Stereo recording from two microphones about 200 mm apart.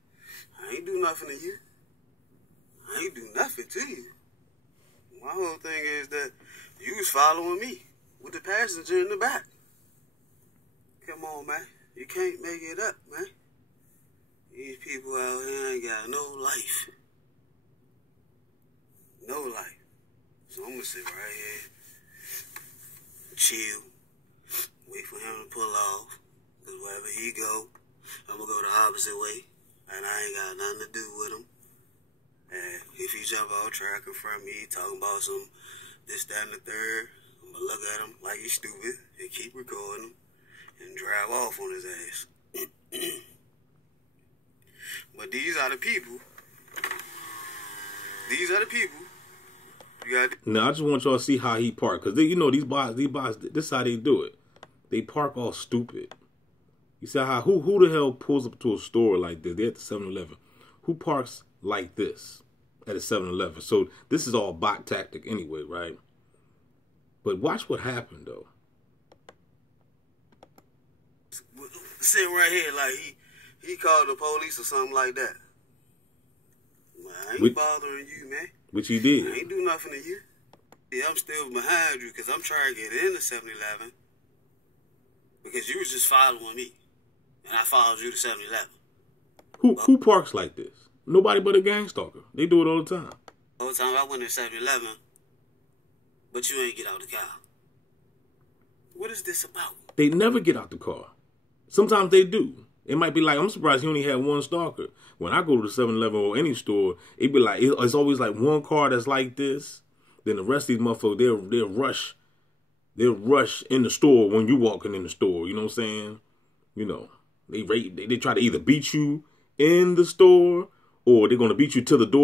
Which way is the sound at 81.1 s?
35° left (ahead or behind).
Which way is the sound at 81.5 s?
35° left (ahead or behind).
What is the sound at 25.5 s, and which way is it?
A man's voice, 35° left (ahead or behind).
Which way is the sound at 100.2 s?
10° left (ahead or behind).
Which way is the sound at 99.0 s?
30° left (ahead or behind).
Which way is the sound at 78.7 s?
10° left (ahead or behind).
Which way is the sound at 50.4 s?
5° left (ahead or behind).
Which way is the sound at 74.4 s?
35° left (ahead or behind).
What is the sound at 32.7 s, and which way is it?
Speech, 35° left (ahead or behind).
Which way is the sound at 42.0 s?
30° left (ahead or behind).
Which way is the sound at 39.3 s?
35° left (ahead or behind).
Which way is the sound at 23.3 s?
35° left (ahead or behind).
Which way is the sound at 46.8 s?
35° left (ahead or behind).